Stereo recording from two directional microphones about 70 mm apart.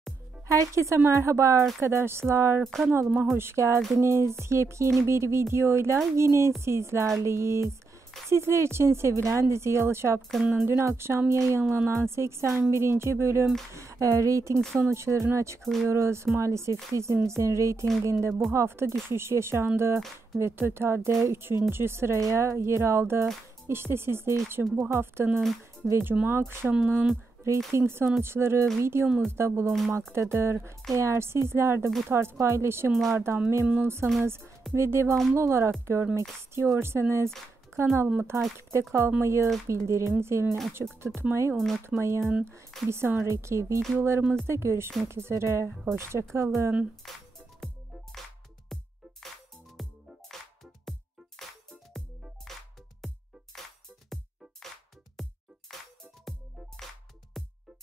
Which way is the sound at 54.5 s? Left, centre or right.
Centre.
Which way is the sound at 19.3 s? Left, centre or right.
Right.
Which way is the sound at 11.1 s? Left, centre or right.
Right.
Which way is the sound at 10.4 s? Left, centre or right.
Right.